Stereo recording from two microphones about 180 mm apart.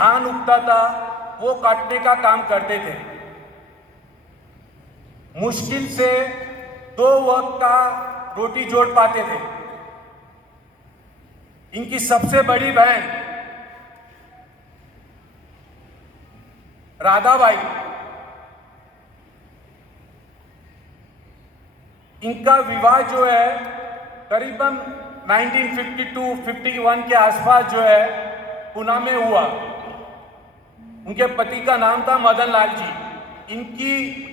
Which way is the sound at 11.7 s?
25° right (ahead or behind).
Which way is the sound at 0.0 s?
25° right (ahead or behind).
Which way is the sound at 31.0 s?
30° right (ahead or behind).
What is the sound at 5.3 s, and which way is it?
A man's voice, 25° right (ahead or behind).